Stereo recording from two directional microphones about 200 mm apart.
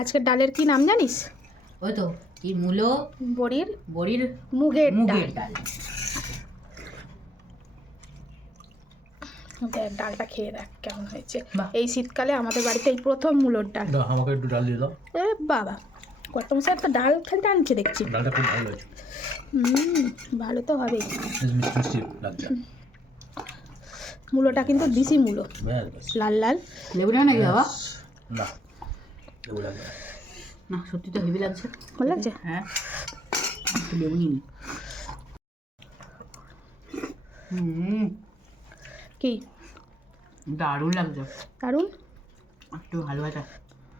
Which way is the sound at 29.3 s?
10° right (ahead or behind).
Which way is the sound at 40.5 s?
Centre (ahead or behind).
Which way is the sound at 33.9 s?
5° right (ahead or behind).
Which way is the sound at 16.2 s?
35° left (ahead or behind).